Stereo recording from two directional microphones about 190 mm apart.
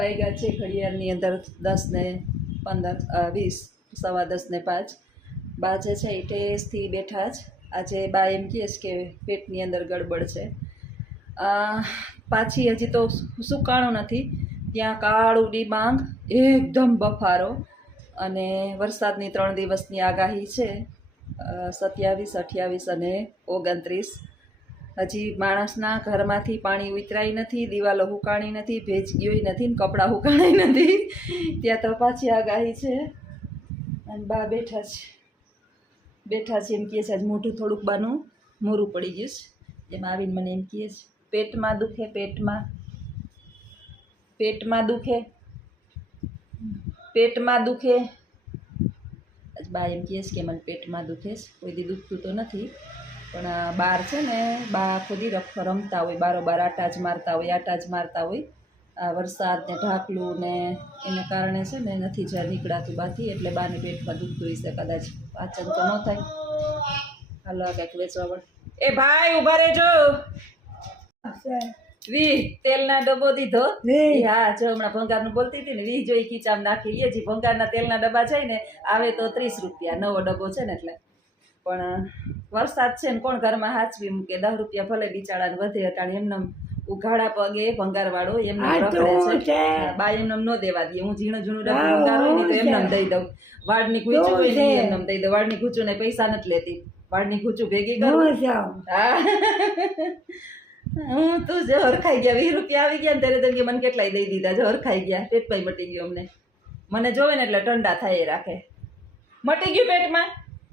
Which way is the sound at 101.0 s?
15° right (ahead or behind).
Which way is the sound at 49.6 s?
20° right (ahead or behind).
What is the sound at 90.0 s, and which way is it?
A woman's voice, 10° right (ahead or behind).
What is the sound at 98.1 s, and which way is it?
Speech, 5° left (ahead or behind).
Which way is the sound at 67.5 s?
20° right (ahead or behind).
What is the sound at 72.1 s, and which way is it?
A woman's voice, 15° right (ahead or behind).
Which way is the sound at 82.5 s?
10° right (ahead or behind).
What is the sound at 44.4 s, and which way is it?
Speech, 5° right (ahead or behind).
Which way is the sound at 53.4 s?
15° right (ahead or behind).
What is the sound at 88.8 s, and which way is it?
A woman's voice, 15° right (ahead or behind).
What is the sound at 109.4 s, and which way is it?
A woman's voice, 10° right (ahead or behind).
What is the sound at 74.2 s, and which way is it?
A woman's voice, 20° right (ahead or behind).